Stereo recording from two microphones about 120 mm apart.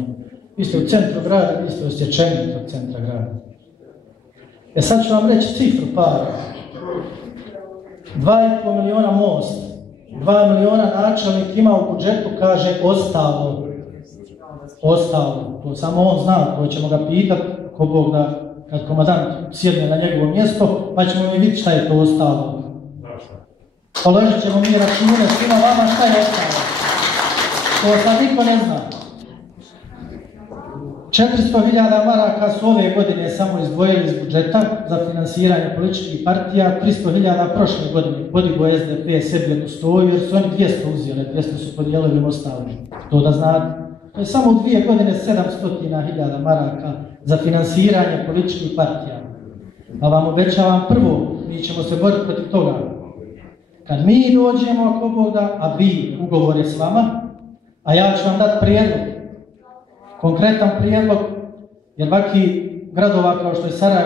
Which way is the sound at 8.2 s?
25° right (ahead or behind).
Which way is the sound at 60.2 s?
30° right (ahead or behind).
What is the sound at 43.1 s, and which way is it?
A man's voice, 30° right (ahead or behind).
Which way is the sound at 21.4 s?
25° right (ahead or behind).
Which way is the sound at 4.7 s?
25° right (ahead or behind).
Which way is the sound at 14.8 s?
25° right (ahead or behind).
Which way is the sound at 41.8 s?
45° right (ahead or behind).